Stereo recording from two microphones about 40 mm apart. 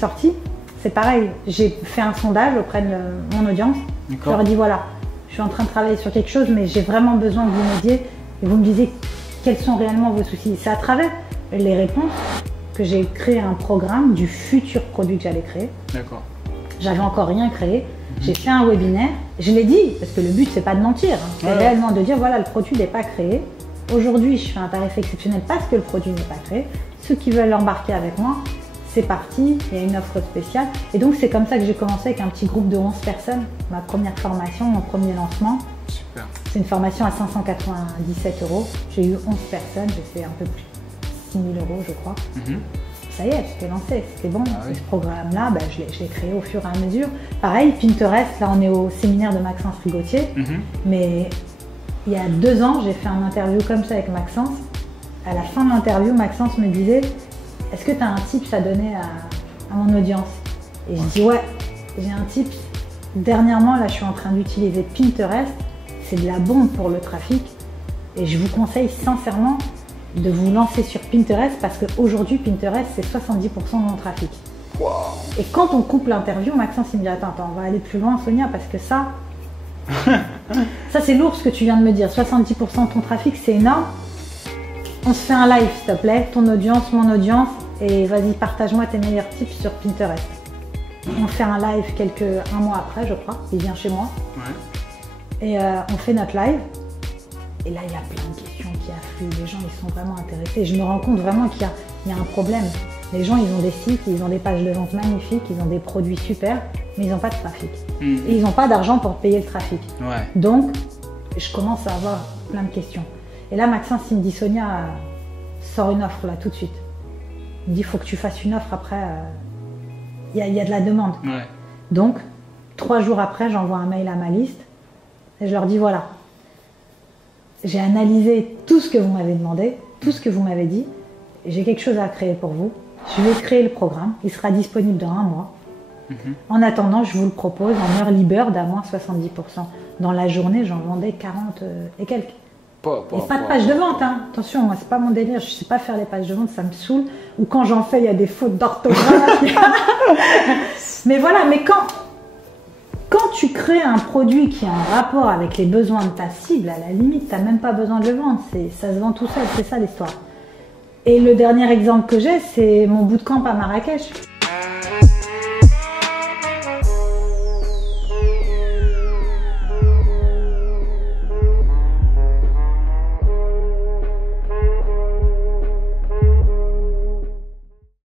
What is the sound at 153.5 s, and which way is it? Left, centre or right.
Speech, centre.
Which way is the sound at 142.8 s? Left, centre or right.
Centre.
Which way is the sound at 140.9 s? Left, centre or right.
Centre.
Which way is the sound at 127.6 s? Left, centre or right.
Centre.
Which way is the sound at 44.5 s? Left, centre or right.
Centre.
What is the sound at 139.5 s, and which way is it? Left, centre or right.
Speech, centre.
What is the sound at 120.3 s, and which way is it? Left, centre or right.
Speech, centre.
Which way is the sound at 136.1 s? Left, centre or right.
Centre.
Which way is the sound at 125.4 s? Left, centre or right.
Centre.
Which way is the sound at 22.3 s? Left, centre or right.
Centre.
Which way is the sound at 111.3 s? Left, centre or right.
Centre.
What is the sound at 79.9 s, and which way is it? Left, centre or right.
A woman's voice, centre.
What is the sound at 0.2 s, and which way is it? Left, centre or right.
Speech, centre.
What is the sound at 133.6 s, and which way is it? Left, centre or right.
Speech, centre.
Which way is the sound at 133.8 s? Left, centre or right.
Centre.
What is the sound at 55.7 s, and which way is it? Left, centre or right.
A woman's voice, centre.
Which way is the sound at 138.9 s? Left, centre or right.
Right.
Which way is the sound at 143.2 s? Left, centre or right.
Centre.